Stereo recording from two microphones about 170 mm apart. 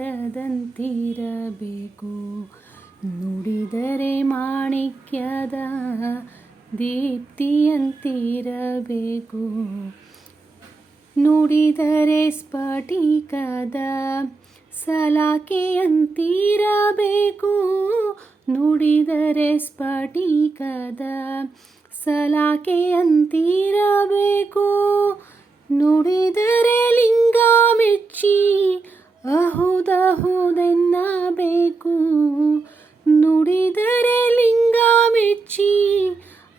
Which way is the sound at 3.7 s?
15° left (ahead or behind).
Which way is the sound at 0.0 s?
10° left (ahead or behind).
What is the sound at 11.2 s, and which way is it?
Female singing, 15° left (ahead or behind).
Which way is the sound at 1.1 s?
10° left (ahead or behind).